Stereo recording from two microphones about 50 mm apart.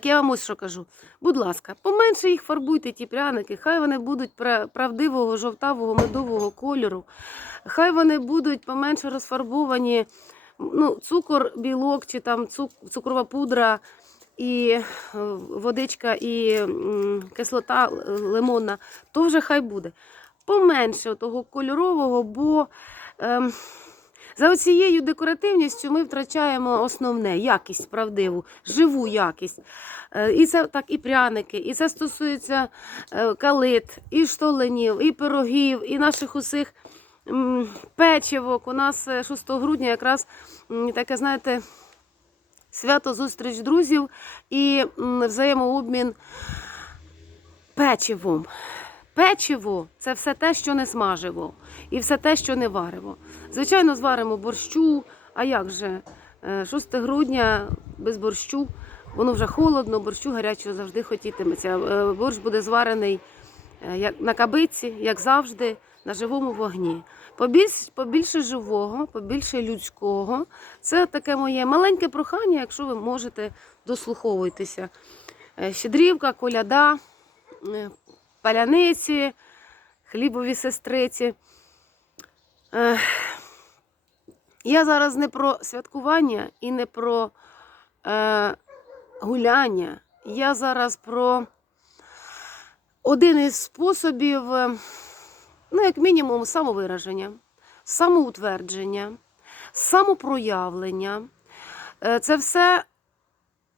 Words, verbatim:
Я вам ось що кажу. Будь ласка, поменше їх фарбуйте, ті пряники, хай вони будуть правдивого, жовтавого, медового кольору, хай вони будуть поменше розфарбовані, ну, цукор, білок чи там цукрова пудра, і водичка, і кислота лимонна, то вже хай буде. Поменше того кольорового, бо ем, за оцією декоративністю ми втрачаємо основне, якість правдиву, живу якість. Е, і це так і пряники, і це стосується е, калит, і штоленів, і пирогів, і наших усіх м, печивок. У нас шостого грудня якраз м, таке, знаєте, свято, зустріч друзів і взаємообмін печивом. Печиво – це все те, що не смаживо, і все те, що не вариво. Звичайно, зваримо борщу, а як же? шостого грудня без борщу, воно вже холодно, борщу гарячого завжди хотітиметься. Борщ буде зварений як на кабиці, як завжди, на живому вогні. Побільше, побільше живого, побільше людського. Це таке моє маленьке прохання, якщо ви можете, дослуховуйтеся. Щедрівка, коляда, паляниці, хлібові сестриці. Я зараз не про святкування і не про е, гуляння. Я зараз про один із способів, ну, як мінімум, самовираження, самоутвердження, самопроявлення. Це все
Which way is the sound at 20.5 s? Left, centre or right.
Left.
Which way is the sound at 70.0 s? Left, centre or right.
Left.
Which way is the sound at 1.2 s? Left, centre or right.
Left.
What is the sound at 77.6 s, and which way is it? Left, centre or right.
Speech, left.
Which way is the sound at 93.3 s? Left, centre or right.
Left.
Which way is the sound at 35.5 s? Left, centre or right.
Left.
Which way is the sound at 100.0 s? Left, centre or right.
Left.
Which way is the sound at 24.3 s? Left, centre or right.
Left.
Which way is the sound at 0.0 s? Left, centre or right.
Left.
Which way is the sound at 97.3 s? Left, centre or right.
Left.